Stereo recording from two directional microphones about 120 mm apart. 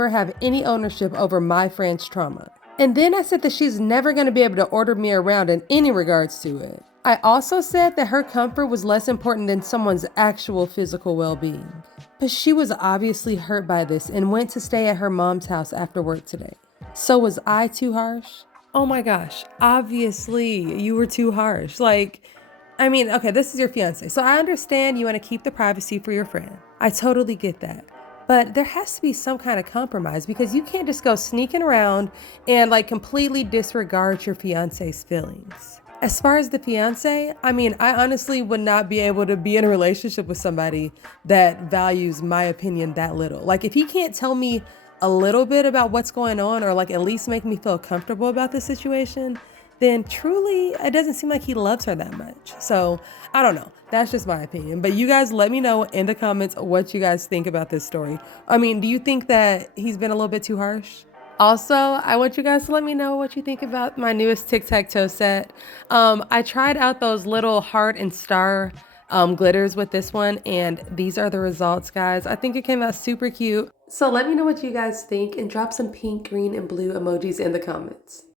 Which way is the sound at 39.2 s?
50° left (ahead or behind).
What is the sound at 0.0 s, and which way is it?
A woman's voice, 35° left (ahead or behind).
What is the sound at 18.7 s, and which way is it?
Speech, 60° left (ahead or behind).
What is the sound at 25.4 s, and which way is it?
Speech, 65° left (ahead or behind).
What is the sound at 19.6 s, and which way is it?
Speech, 55° left (ahead or behind).